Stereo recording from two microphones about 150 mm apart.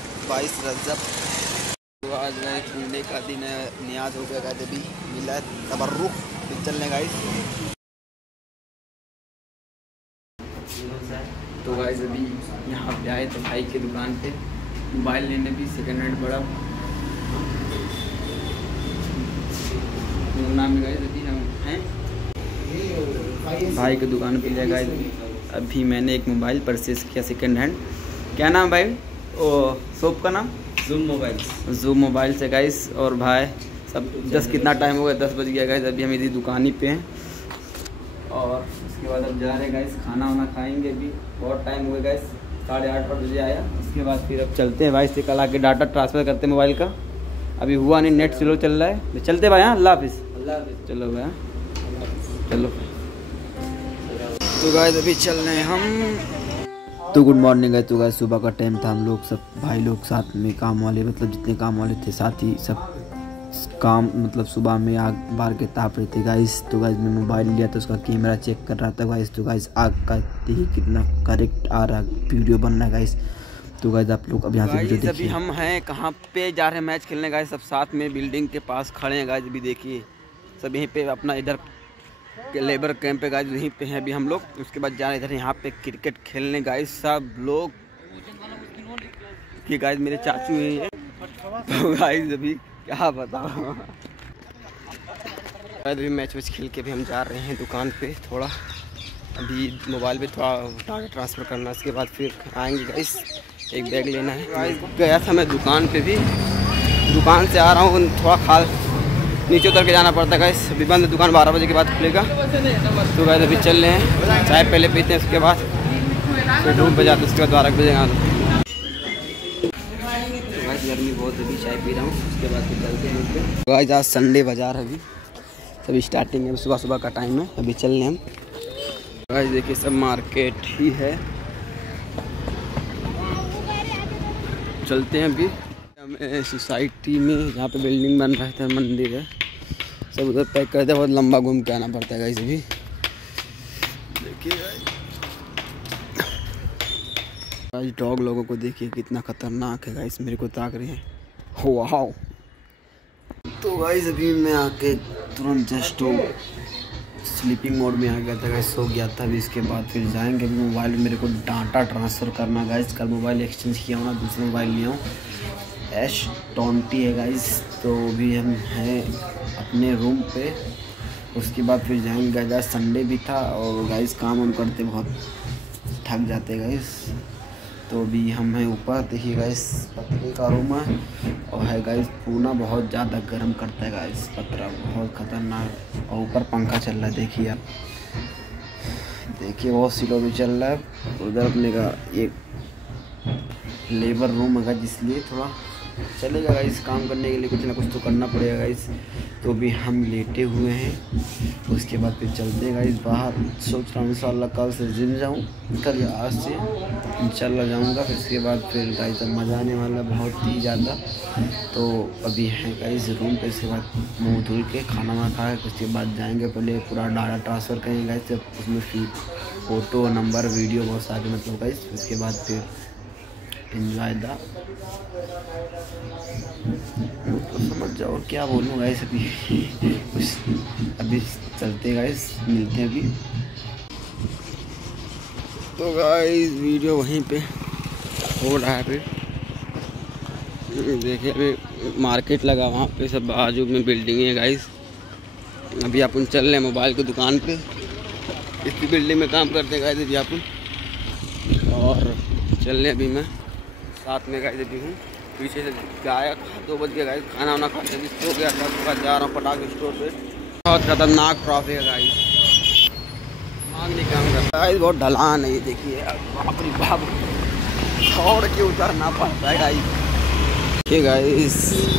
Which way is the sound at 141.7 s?
45° left (ahead or behind).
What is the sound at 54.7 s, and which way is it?
Speech, 10° right (ahead or behind).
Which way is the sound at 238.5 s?
10° right (ahead or behind).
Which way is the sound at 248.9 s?
Centre (ahead or behind).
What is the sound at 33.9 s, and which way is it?
A man's voice, 10° right (ahead or behind).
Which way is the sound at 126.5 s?
20° right (ahead or behind).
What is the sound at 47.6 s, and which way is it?
A man's voice, centre (ahead or behind).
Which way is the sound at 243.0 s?
30° right (ahead or behind).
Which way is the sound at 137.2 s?
40° right (ahead or behind).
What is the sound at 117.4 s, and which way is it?
Speech, 5° right (ahead or behind).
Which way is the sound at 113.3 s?
5° right (ahead or behind).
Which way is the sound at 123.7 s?
25° left (ahead or behind).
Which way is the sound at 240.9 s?
20° right (ahead or behind).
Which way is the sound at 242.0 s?
30° right (ahead or behind).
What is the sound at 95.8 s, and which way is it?
Speech, centre (ahead or behind).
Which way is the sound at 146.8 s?
45° right (ahead or behind).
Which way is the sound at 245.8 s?
15° right (ahead or behind).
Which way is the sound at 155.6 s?
Centre (ahead or behind).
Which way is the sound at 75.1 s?
Centre (ahead or behind).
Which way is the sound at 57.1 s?
30° left (ahead or behind).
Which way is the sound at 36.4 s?
35° right (ahead or behind).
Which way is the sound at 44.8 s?
15° right (ahead or behind).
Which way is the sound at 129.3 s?
15° right (ahead or behind).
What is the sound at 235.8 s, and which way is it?
Speech, 10° right (ahead or behind).